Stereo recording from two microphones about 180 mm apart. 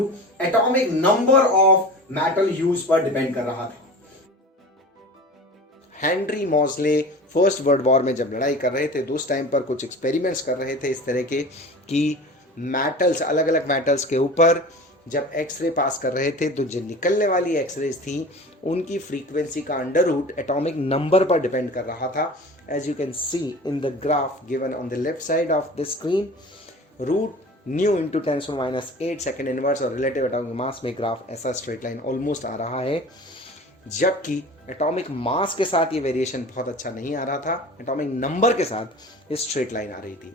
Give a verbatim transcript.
Atomic number of metal use पर depend कर रहा था। Henry Mauchly first world war में जब लड़ाई कर रहे थे तो उस टाइम पर कुछ एक्सपेरिमेंट्स कर रहे थे इस तरह के कि मेटल्स, अलग अलग मेटल्स के ऊपर जब एक्सरे पास कर रहे थे तो जो निकलने वाली एक्सरेज थी उनकी फ्रीक्वेंसी का अंडर रूट एटॉमिक नंबर पर डिपेंड कर रहा था। As you can see in the graph given on the left side of the screen, root new into ten to minus eight second inverse और relative atomic mass में graph ऐसा straight line almost आ रहा है, जबकि atomic mass के साथ ये variation बहुत अच्छा नहीं आ रहा था, एटॉमिक नंबर के साथ स्ट्रेट लाइन आ रही थी।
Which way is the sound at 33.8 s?
45° left (ahead or behind).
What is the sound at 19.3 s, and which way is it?
Speech, 50° left (ahead or behind).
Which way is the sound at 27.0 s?
40° left (ahead or behind).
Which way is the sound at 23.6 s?
25° left (ahead or behind).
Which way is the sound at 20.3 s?
40° left (ahead or behind).